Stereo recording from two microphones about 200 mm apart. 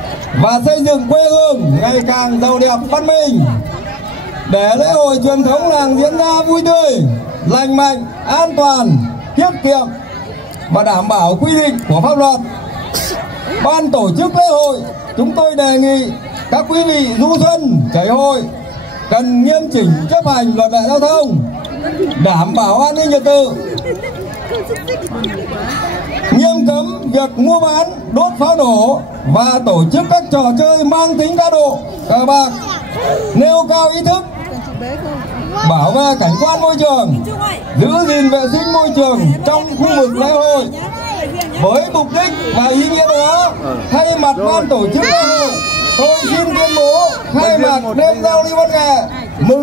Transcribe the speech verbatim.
và xây dựng quê hương ngày càng giàu đẹp văn minh, để lễ hội truyền thống làng diễn ra vui tươi, lành mạnh, an toàn, tiết kiệm và đảm bảo quy định của pháp luật. Ban tổ chức lễ hội chúng tôi đề nghị các quý vị du xuân chảy hội cần nghiêm chỉnh chấp hành luật lệ giao thông, đảm bảo an ninh trật tự, nghiêm cấm việc mua bán, đốt pháo nổ và tổ chức các trò chơi mang tính cá độ, cờ bạc, nêu cao ý thức bảo vệ cảnh quan môi trường, giữ gìn vệ sinh môi trường trong khu vực lễ hội. Với mục đích và ý nghĩa đó, thay mặt ban tổ chức lễ hội, tôi xin tuyên bố khai mạc đêm giao lưu văn nghệ mừng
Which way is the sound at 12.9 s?
40° right (ahead or behind).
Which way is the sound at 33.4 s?
25° left (ahead or behind).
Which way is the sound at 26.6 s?
25° left (ahead or behind).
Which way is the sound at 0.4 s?
30° left (ahead or behind).